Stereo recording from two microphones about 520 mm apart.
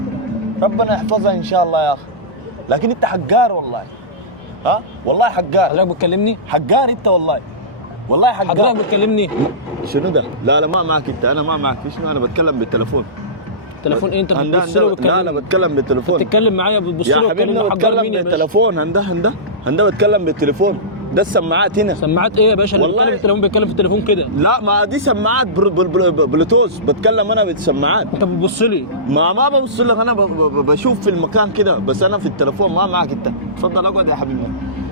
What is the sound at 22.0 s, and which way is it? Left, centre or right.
Speech, left.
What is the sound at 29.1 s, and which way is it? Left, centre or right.
A man's voice, right.